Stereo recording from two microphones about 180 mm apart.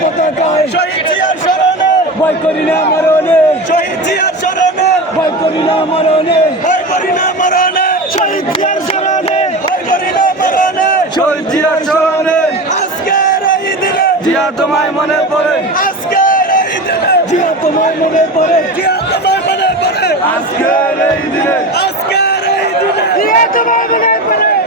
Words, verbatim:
শহীদ জিয়ার স্মরণে ভয় করি না মরণে, শহীদ জিয়ার স্মরণে ভয় করি না মরণে, ভয় করি না মরণে, শহীদ জিয়ার স্মরণে ভয় করি না মরণে, শহীদ জিয়ার স্মরণে আজকের এই দিনে জিয়া তোমায় মনে পড়ে, আজকের এই দিনে জিয়া তোমায় মনে পড়ে, জিয়া তোমায় মনে পড়ে, আজকের এই দিনে আজকের এই দিনে জিয়া তোমায় মনে পড়ে।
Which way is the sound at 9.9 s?
50° left (ahead or behind).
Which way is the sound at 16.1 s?
50° left (ahead or behind).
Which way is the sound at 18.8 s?
65° left (ahead or behind).